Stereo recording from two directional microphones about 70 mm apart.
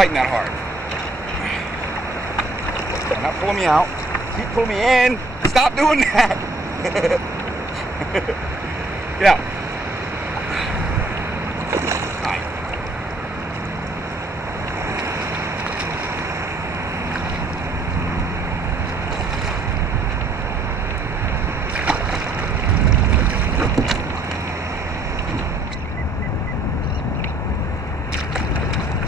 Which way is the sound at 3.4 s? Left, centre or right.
Centre.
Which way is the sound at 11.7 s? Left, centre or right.
Right.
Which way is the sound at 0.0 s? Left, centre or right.
Centre.